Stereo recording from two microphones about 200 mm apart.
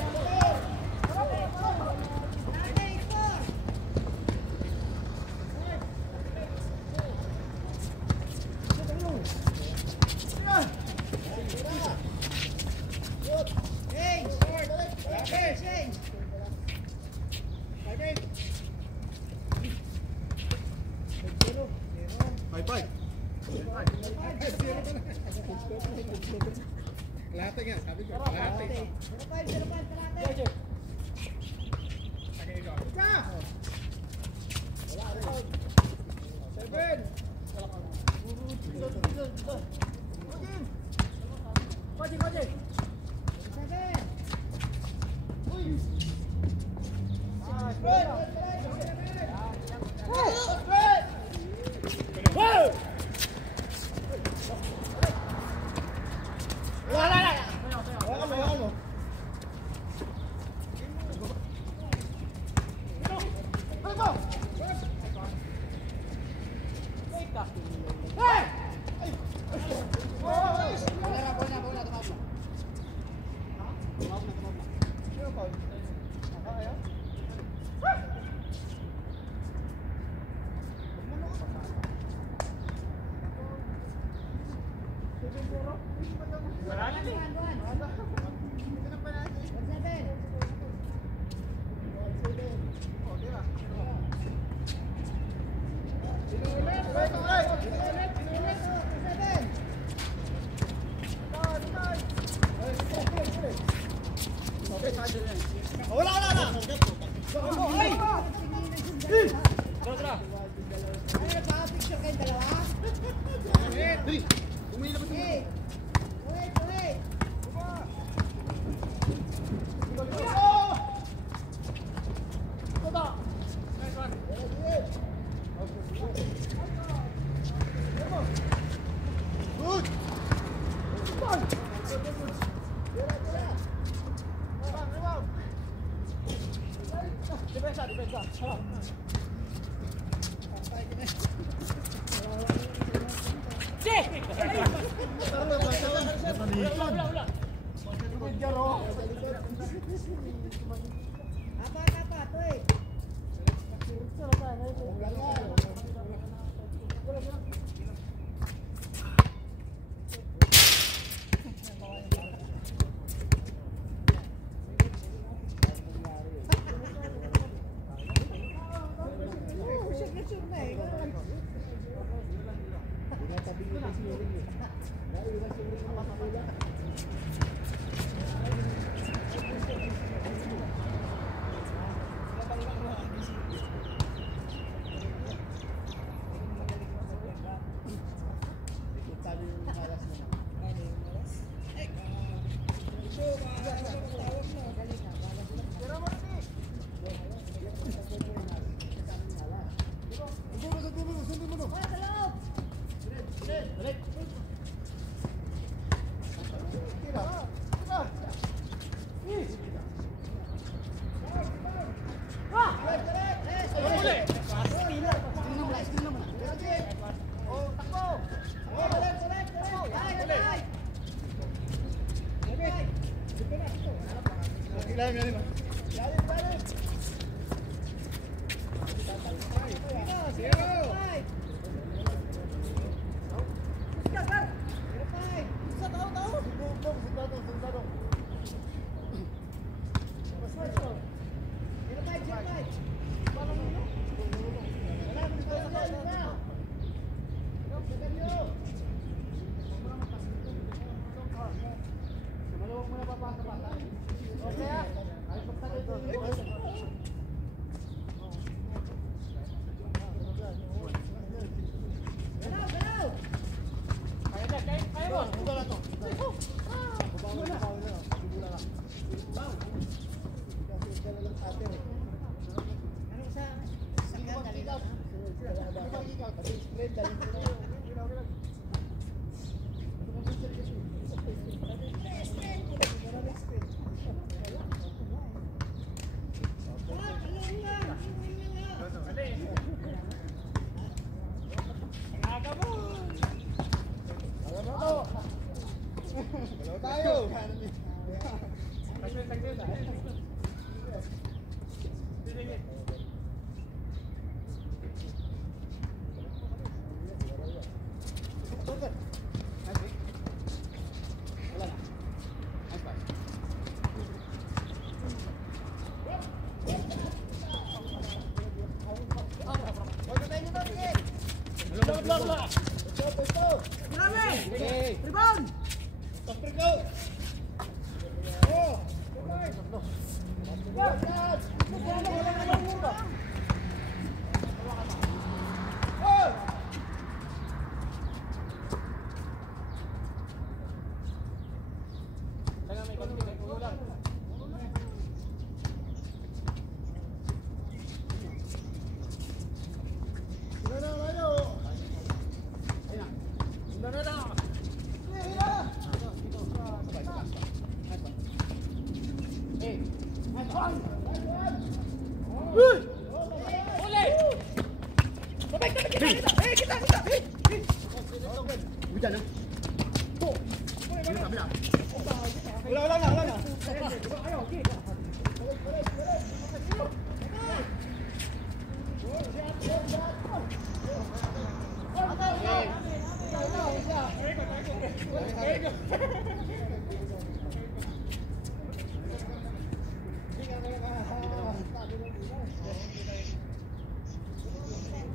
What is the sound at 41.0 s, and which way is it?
Basketball bounce, 10° left (ahead or behind).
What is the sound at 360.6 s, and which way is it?
Clip-clop, 20° left (ahead or behind).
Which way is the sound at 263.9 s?
15° left (ahead or behind).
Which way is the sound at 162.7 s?
50° left (ahead or behind).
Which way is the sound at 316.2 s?
20° left (ahead or behind).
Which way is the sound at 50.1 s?
20° left (ahead or behind).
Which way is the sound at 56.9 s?
5° right (ahead or behind).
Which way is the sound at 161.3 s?
40° left (ahead or behind).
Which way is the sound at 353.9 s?
15° left (ahead or behind).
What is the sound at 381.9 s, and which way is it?
Vehicle, 25° left (ahead or behind).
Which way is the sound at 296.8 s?
20° left (ahead or behind).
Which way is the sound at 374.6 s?
5° right (ahead or behind).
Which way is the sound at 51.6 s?
15° left (ahead or behind).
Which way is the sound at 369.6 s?
20° left (ahead or behind).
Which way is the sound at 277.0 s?
40° left (ahead or behind).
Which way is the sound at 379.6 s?
20° left (ahead or behind).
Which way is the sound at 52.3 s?
10° right (ahead or behind).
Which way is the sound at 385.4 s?
35° left (ahead or behind).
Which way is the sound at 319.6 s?
Centre (ahead or behind).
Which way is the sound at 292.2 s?
10° left (ahead or behind).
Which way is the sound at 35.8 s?
15° right (ahead or behind).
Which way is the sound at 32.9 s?
40° left (ahead or behind).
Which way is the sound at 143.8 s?
10° right (ahead or behind).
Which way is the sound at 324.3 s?
10° right (ahead or behind).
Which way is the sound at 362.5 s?
10° left (ahead or behind).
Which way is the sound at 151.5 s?
40° left (ahead or behind).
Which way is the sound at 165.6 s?
45° left (ahead or behind).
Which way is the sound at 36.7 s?
40° left (ahead or behind).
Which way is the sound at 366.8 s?
20° right (ahead or behind).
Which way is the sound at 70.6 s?
20° left (ahead or behind).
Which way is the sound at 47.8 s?
30° left (ahead or behind).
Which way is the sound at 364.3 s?
Centre (ahead or behind).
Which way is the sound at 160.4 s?
55° left (ahead or behind).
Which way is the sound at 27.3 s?
40° left (ahead or behind).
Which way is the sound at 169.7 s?
45° left (ahead or behind).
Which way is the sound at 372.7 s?
5° left (ahead or behind).